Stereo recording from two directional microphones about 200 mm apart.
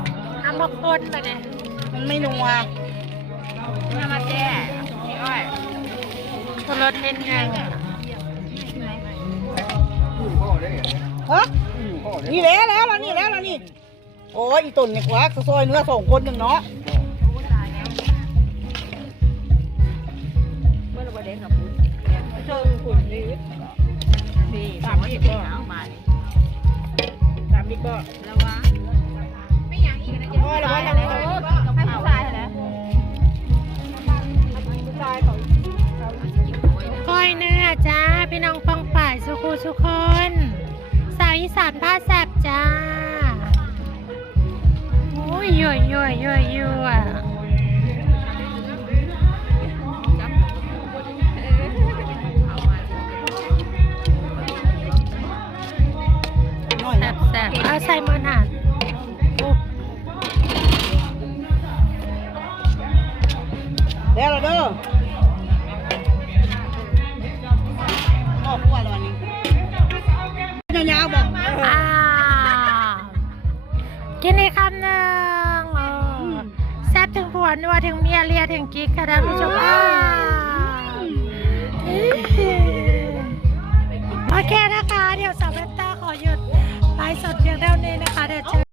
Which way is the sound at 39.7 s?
15° right (ahead or behind).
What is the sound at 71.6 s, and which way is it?
Music, 20° right (ahead or behind).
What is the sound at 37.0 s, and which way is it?
Music, 10° right (ahead or behind).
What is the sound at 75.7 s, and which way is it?
Music, 30° right (ahead or behind).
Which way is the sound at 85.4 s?
20° right (ahead or behind).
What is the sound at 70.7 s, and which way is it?
Music, 5° left (ahead or behind).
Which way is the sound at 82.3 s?
10° right (ahead or behind).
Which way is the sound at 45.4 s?
5° right (ahead or behind).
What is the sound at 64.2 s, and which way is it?
Music, 15° left (ahead or behind).